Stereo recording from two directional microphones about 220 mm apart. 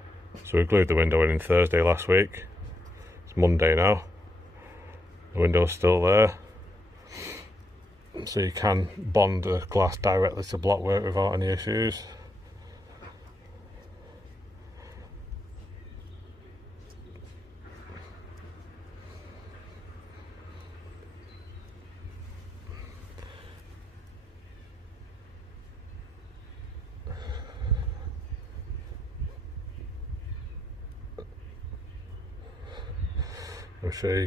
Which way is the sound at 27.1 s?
20° right (ahead or behind).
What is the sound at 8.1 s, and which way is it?
Speech, 15° right (ahead or behind).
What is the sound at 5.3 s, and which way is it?
Speech, 10° right (ahead or behind).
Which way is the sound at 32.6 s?
20° right (ahead or behind).